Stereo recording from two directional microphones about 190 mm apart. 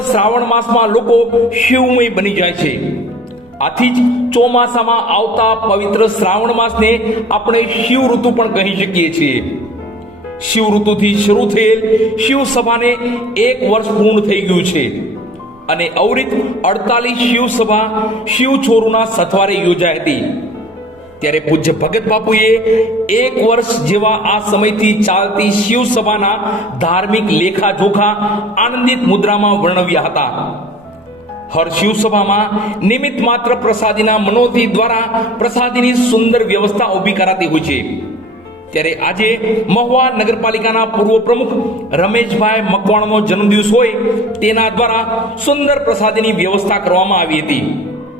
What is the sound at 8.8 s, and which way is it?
A man's voice, 35° left (ahead or behind).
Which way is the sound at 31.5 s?
35° left (ahead or behind).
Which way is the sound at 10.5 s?
35° left (ahead or behind).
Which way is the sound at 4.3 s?
25° left (ahead or behind).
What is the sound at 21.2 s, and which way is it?
A man's voice, 45° left (ahead or behind).